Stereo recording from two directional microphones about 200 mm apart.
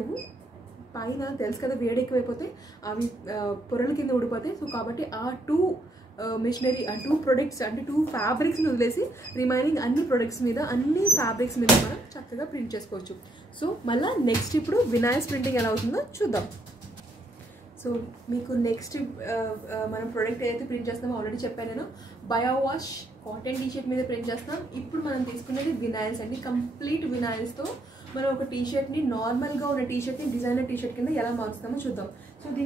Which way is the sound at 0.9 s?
15° left (ahead or behind).